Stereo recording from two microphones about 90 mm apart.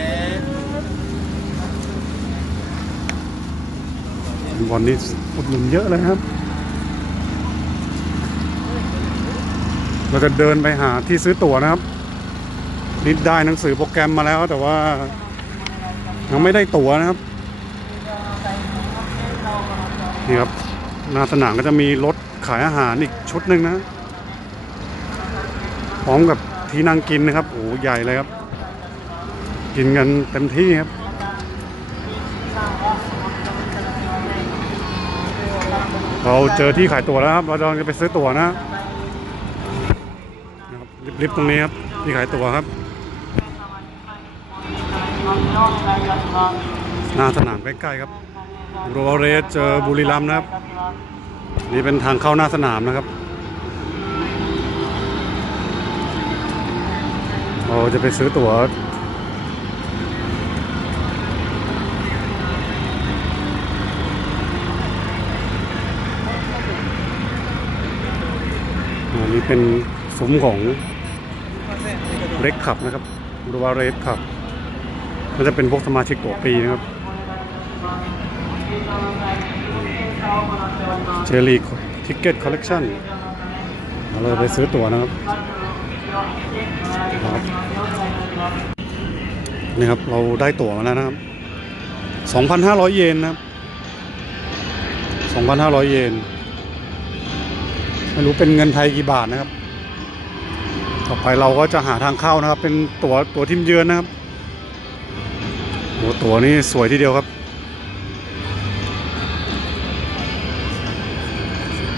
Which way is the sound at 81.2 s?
15° left (ahead or behind).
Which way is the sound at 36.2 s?
5° left (ahead or behind).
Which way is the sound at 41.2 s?
Centre (ahead or behind).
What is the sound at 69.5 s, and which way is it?
Speech, 20° left (ahead or behind).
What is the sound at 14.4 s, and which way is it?
Speech, 20° left (ahead or behind).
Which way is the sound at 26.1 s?
5° left (ahead or behind).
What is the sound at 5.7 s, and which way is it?
Speech, centre (ahead or behind).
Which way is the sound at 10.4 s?
20° left (ahead or behind).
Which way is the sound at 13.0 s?
10° left (ahead or behind).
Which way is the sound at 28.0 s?
5° right (ahead or behind).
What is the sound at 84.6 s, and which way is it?
Speech, 55° left (ahead or behind).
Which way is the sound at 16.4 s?
10° left (ahead or behind).